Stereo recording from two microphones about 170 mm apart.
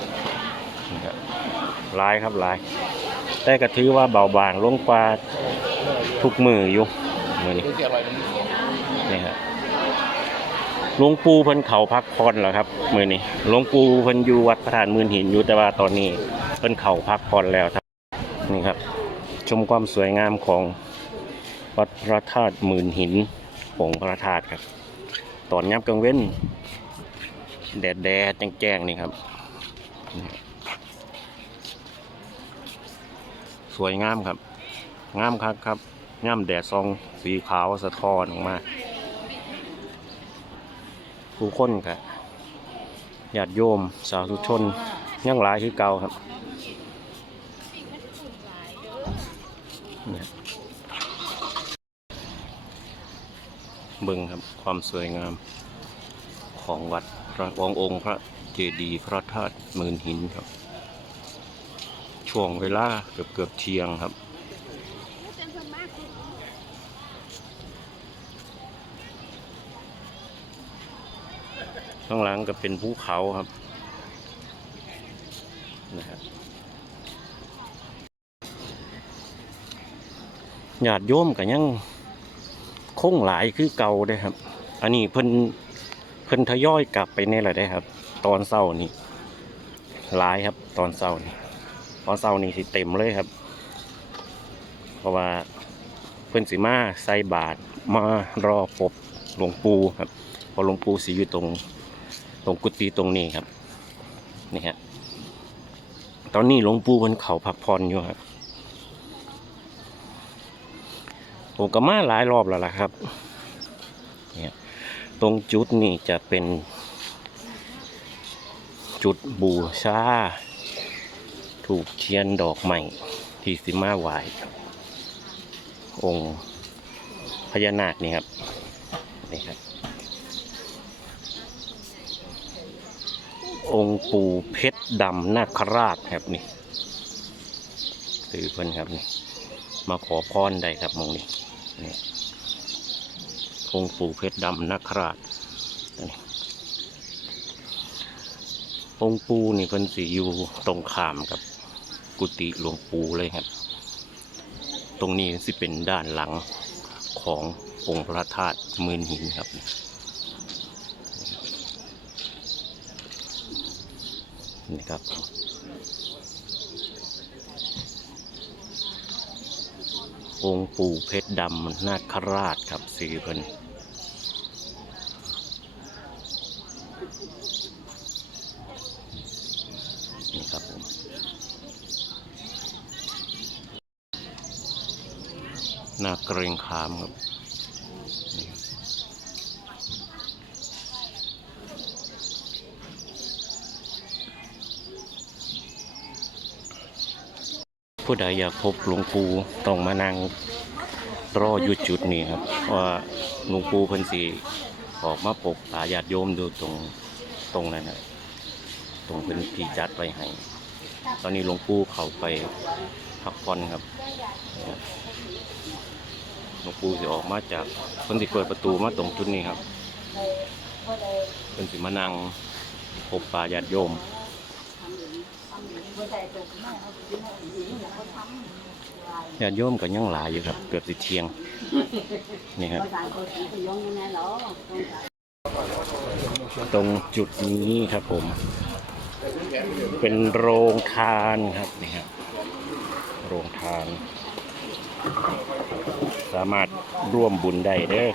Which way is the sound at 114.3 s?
10° left (ahead or behind).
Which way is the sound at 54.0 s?
5° left (ahead or behind).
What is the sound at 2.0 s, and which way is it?
Speech, 10° left (ahead or behind).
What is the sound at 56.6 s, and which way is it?
Speech, 5° left (ahead or behind).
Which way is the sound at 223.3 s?
5° left (ahead or behind).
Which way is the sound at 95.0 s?
10° left (ahead or behind).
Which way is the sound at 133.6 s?
15° left (ahead or behind).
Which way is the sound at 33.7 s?
15° left (ahead or behind).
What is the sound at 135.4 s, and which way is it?
Speech, 10° left (ahead or behind).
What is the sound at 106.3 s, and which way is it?
Speech, 15° left (ahead or behind).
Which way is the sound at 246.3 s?
10° left (ahead or behind).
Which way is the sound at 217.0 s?
5° left (ahead or behind).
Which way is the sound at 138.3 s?
15° left (ahead or behind).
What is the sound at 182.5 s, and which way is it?
Chirp, 90° left.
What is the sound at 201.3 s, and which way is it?
Speech, 5° left (ahead or behind).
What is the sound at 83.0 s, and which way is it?
A man's voice, 20° left (ahead or behind).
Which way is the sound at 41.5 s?
15° left (ahead or behind).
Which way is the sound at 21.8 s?
20° left (ahead or behind).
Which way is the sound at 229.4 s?
15° left (ahead or behind).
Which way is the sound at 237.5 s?
25° left (ahead or behind).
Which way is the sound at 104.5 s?
10° left (ahead or behind).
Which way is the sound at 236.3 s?
15° left (ahead or behind).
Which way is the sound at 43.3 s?
15° left (ahead or behind).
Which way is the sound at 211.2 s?
10° left (ahead or behind).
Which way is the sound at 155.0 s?
10° left (ahead or behind).